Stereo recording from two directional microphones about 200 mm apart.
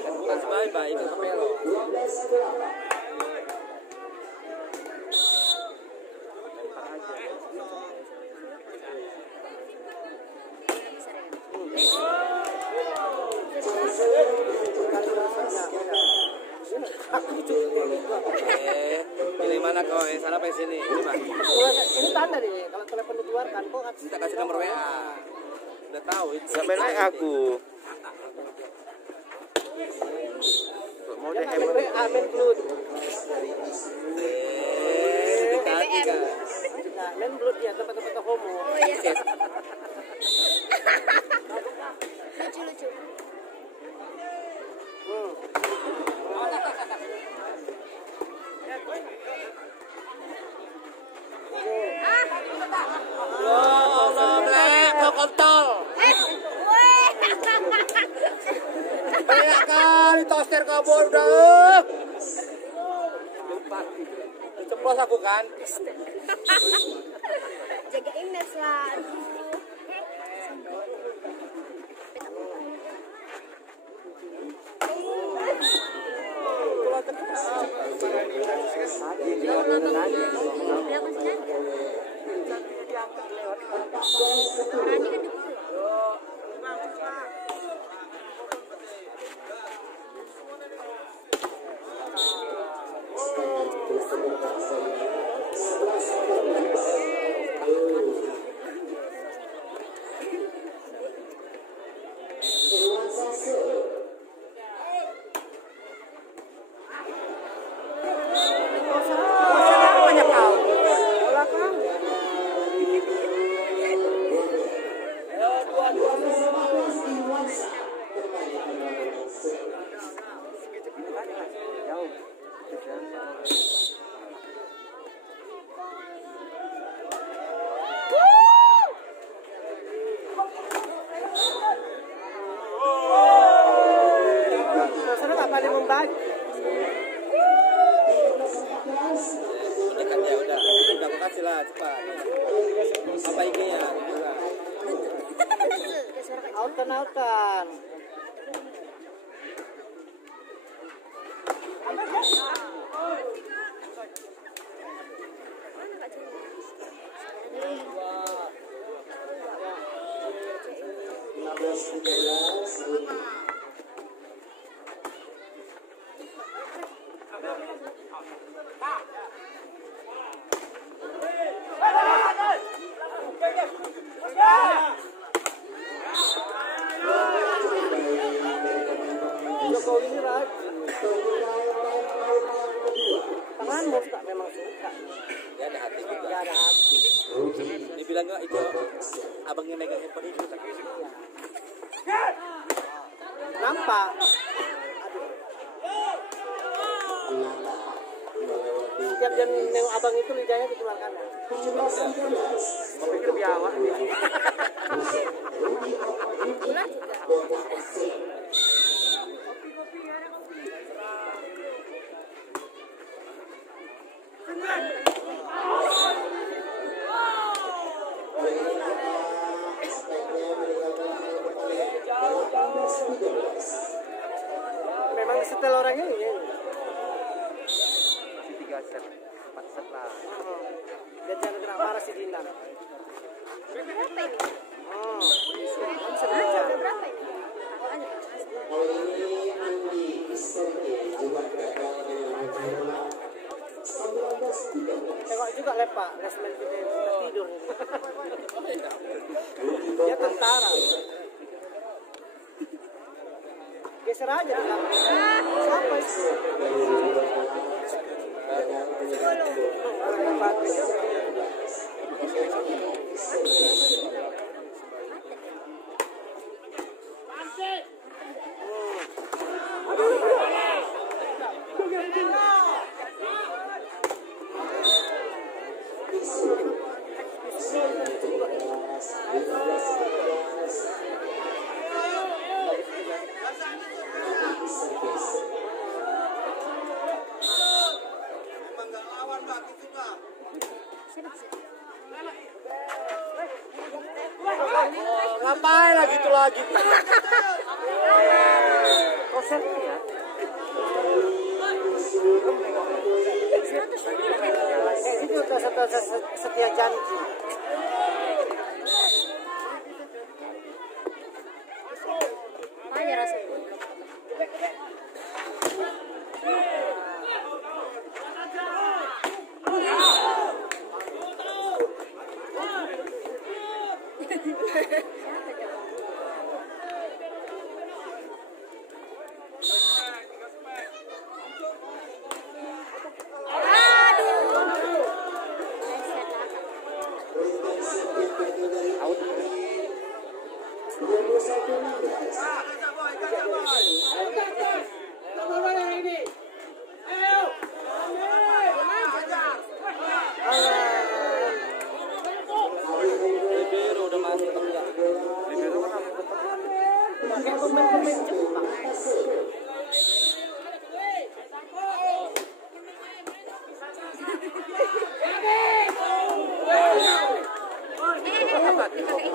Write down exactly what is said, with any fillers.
Masih baik-baik itu Melo. Pilih mana kau? Sana apa sini? Ini mah. Ini tanda nih. Kalau telepon dikeluarkan, kok kita kasih nomor W A. Udah tahu itu. Sampai naik aku. Mau deh W A menblut. Eh, dekat juga. Menblut ya tempat-tempat homo. Oh iya. Lucu-lucu. Hmm. Allah, blek, kau kontol. Banyak kali toaster kabur udah. Lupa. Ceplos aku kan. Jagain Nes lah. Apa ini ya? Autan autan. Jokowi ini rajin. Tanganmu tak memang suka. Dia ada hati juga. Dia ada hati. Dibilang enggak itu abangnya megang handphone itu. Nampak. Setiap jam nengok abang itu lidahnya dikeluarkan. Kau pikir biawak dia. Memang setel orangnya ini. Masih tiga set, empat set lah. Dia jangan kena marah si Dinar. Berapa ini? Oh, berapa berapa ini? Ini Andi Isterti juga gagal dengan sembilan belas tiga belas. Tengok juga lepak, lesmen kita tidur. Dia tentara. Geser aja lah. Siapa itu? Ngapain lagi itu lagi? Konsepnya. Itu setia janji. Banyak rasanya.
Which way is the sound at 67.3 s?
50° right (ahead or behind).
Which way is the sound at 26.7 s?
Centre (ahead or behind).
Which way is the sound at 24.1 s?
25° right (ahead or behind).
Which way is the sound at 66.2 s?
50° right (ahead or behind).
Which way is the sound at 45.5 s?
10° right (ahead or behind).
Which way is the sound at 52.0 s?
50° right (ahead or behind).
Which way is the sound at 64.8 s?
25° right (ahead or behind).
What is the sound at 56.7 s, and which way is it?
Chatter, 45° right (ahead or behind).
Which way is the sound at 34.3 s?
25° right (ahead or behind).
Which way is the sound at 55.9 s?
50° right (ahead or behind).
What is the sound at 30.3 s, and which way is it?
Speech, 10° left (ahead or behind).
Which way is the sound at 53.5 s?
25° right (ahead or behind).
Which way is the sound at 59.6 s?
25° right (ahead or behind).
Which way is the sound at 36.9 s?
10° left (ahead or behind).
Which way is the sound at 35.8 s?
45° right (ahead or behind).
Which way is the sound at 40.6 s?
50° right (ahead or behind).